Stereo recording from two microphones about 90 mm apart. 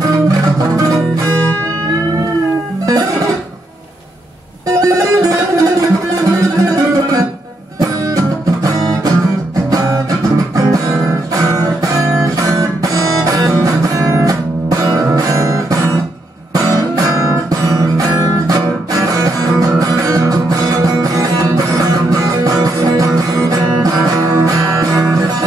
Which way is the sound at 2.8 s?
40° right (ahead or behind).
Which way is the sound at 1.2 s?
20° left (ahead or behind).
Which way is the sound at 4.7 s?
40° right (ahead or behind).